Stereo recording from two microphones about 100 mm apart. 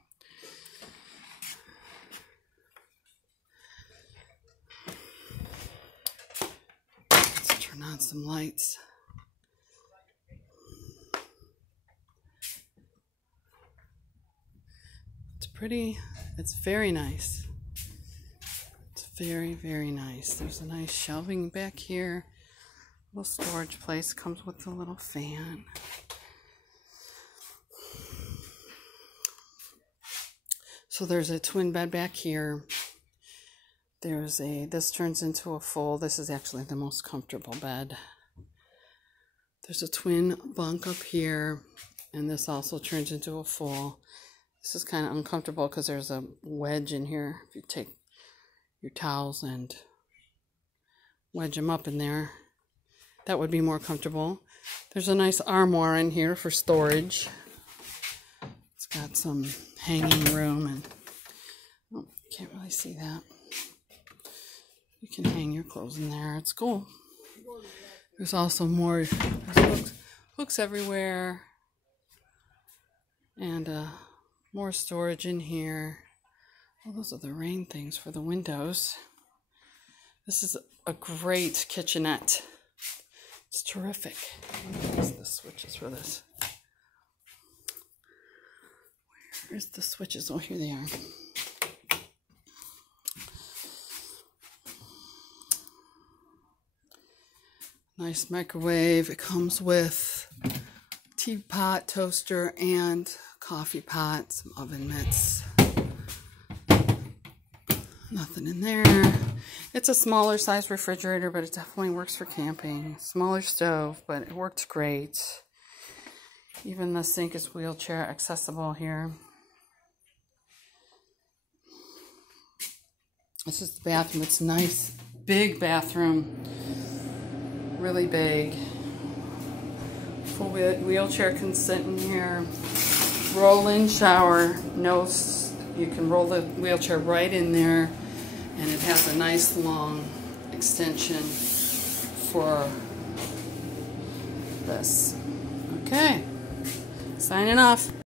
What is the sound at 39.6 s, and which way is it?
Speech, 5° right (ahead or behind).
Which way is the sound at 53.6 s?
25° right (ahead or behind).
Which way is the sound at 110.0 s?
20° right (ahead or behind).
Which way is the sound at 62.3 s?
5° right (ahead or behind).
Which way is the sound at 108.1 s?
20° left (ahead or behind).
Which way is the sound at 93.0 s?
30° right (ahead or behind).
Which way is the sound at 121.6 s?
50° right (ahead or behind).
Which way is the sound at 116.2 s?
35° right (ahead or behind).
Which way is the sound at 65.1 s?
10° right (ahead or behind).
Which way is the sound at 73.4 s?
10° right (ahead or behind).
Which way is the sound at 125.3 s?
25° right (ahead or behind).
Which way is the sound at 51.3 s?
15° right (ahead or behind).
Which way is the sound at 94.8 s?
35° right (ahead or behind).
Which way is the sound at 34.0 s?
15° right (ahead or behind).